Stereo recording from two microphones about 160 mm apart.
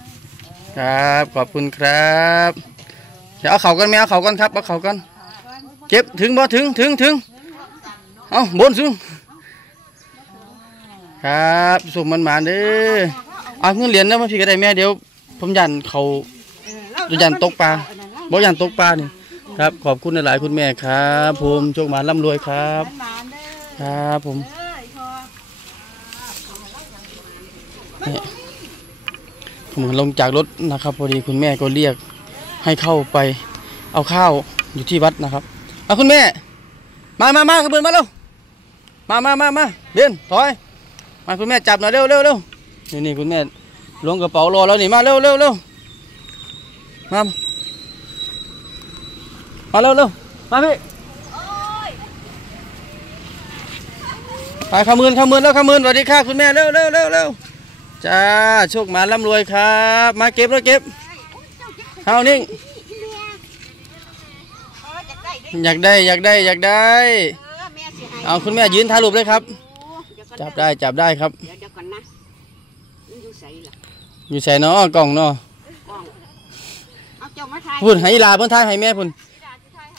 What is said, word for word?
ครับขอบคุณครับเดี๋ยวเอาเข่ากันไหมเอาเข่ากันครับเอาเข่ากันเจ็บถึงบ่ถึงถึงถึงเอาบนสูงครับส่งมันมาเด้อเอาเงินเหรียญนะมาพี่ก็ได้แม่เดี๋ยวผมยันเขายันตกปลาบ่ยันตกปลานี่ครับขอบคุณหลายคุณแม่ครับผมโชคมาร่ำรวยครับครับผมผมลงจากรถนะครับพอดีคุณแม่ก็เรียกให้เข้าไปเอาข้าวอยู่ที่วัดนะครับเอาคุณแม่มามามาเบิร์นมาเร็วมามามามาเบียนถอยมาคุณแม่จับหน่อยเร็วเร็วเร็วนี่นี่คุณแม่ล้วงกระเป๋ารอแล้วนี่มาเร็วเร็วเร็วมามาเร็วเร็วมาพี่ไปขมืนขมืนแล้วขมืนสวัสดีค่ะคุณแม่เร็วเร็วเร็วเร็วจ้าโชคมาร่ำรวยครับมาเก็บแล้วเก็บเอานิ่งอยากได้อยากได้อยากได้เอาคุณแม่ยืนถ่ายรูปเลยครับจับได้จับได้ครับอยู่ใส่เนาะกล่องเนาะพูดให้ลาเพิ่นถ่ายให้แม่พุ่น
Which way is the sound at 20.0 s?
30° left (ahead or behind).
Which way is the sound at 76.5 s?
35° left (ahead or behind).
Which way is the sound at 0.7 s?
15° left (ahead or behind).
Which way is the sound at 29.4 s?
35° left (ahead or behind).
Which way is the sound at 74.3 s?
30° left (ahead or behind).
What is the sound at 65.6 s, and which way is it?
Speech, 25° left (ahead or behind).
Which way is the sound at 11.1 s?
20° left (ahead or behind).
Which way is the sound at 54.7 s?
30° left (ahead or behind).